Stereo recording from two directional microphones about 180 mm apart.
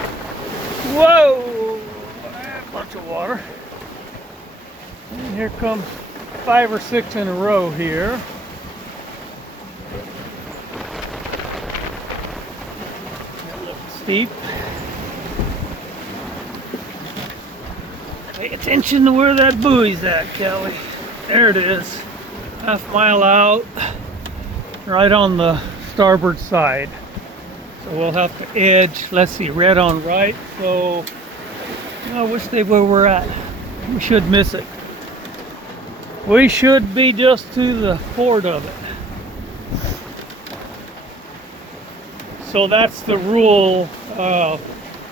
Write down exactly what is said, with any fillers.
Whoa! A bunch of water. And here comes five or six in a row here. A little steep. Pay attention to where that buoy's at, Kelly. There it is. Half mile out. Right on the starboard side. So we'll have to edge. Let's see, red on right. So I wish they were where we're at. We should miss it. We should be just to the port of it. So that's the rule. Uh,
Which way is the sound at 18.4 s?
40° right (ahead or behind).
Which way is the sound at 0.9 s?
10° right (ahead or behind).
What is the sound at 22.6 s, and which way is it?
Speech, 40° right (ahead or behind).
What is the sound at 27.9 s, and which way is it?
Speech, 40° right (ahead or behind).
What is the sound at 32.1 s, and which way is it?
Speech, 40° right (ahead or behind).